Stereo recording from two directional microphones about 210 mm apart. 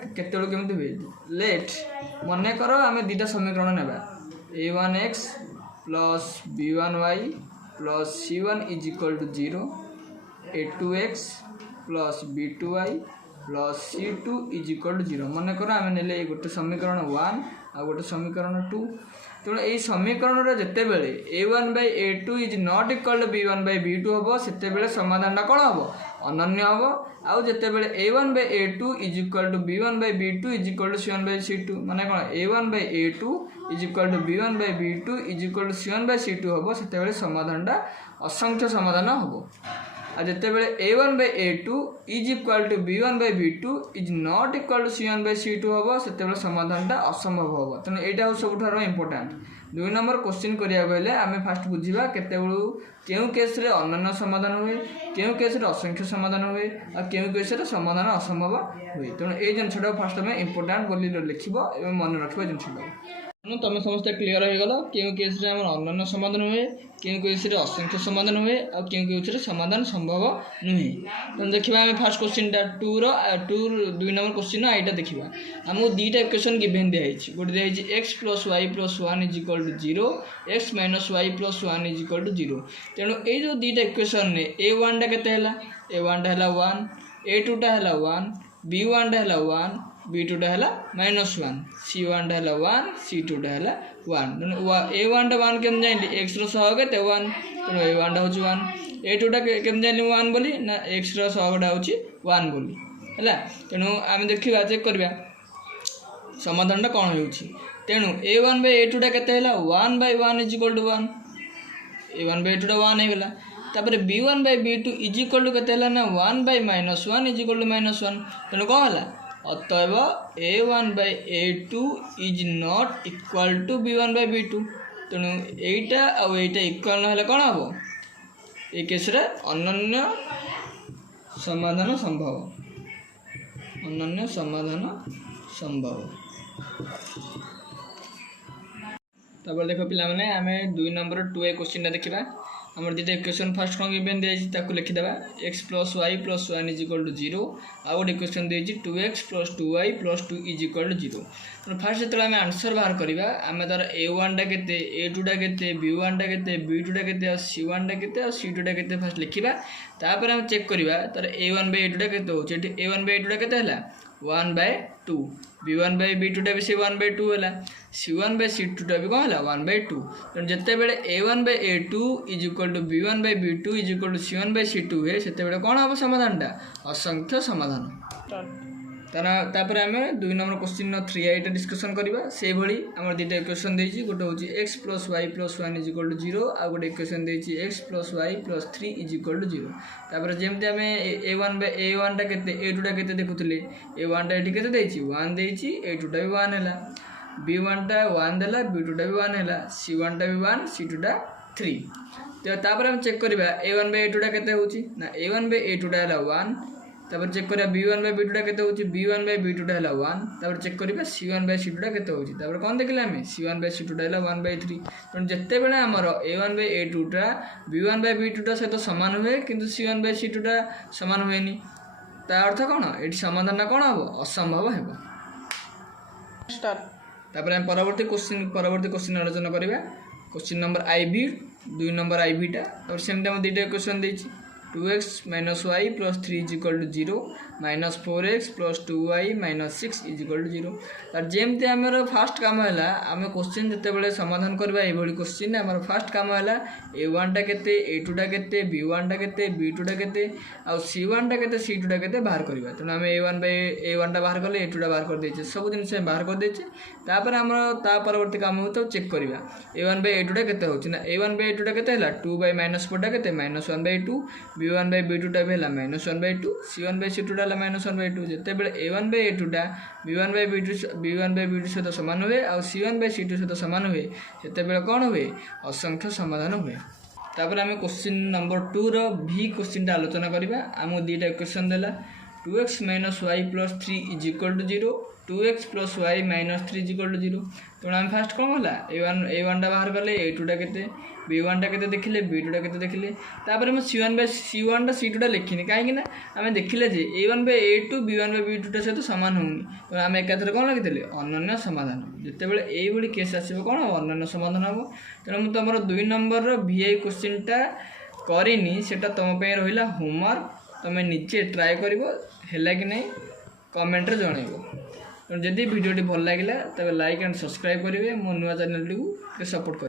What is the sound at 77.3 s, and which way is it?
Speech, 55° right (ahead or behind).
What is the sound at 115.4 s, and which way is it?
Speech, 30° right (ahead or behind).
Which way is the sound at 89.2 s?
55° right (ahead or behind).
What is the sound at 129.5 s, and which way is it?
Speech, 35° right (ahead or behind).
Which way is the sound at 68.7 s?
50° right (ahead or behind).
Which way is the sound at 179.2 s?
50° right (ahead or behind).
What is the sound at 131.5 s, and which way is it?
Speech, 40° right (ahead or behind).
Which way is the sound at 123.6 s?
55° right (ahead or behind).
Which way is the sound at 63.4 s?
50° right (ahead or behind).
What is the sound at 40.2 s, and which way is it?
Speech, 50° right (ahead or behind).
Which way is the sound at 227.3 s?
50° right (ahead or behind).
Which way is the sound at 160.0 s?
60° right (ahead or behind).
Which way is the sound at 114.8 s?
55° right (ahead or behind).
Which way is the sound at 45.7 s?
50° right (ahead or behind).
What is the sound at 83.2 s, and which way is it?
Speech, 55° right (ahead or behind).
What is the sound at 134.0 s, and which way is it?
Speech, 40° right (ahead or behind).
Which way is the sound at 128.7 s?
55° right (ahead or behind).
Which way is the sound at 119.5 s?
55° right (ahead or behind).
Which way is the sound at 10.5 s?
45° right (ahead or behind).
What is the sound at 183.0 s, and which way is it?
Speech, 55° right (ahead or behind).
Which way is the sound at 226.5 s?
5° left (ahead or behind).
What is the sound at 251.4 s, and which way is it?
Speech, 55° right (ahead or behind).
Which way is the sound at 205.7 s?
55° right (ahead or behind).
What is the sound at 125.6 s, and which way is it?
Speech, 55° right (ahead or behind).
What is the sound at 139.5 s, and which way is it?
Speech, 55° right (ahead or behind).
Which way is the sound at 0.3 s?
45° right (ahead or behind).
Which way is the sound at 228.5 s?
50° right (ahead or behind).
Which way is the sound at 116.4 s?
50° right (ahead or behind).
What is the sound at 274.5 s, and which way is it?
A man's voice, 50° right (ahead or behind).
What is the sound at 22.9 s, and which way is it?
Speech, 55° right (ahead or behind).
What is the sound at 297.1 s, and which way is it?
Speech, 60° right (ahead or behind).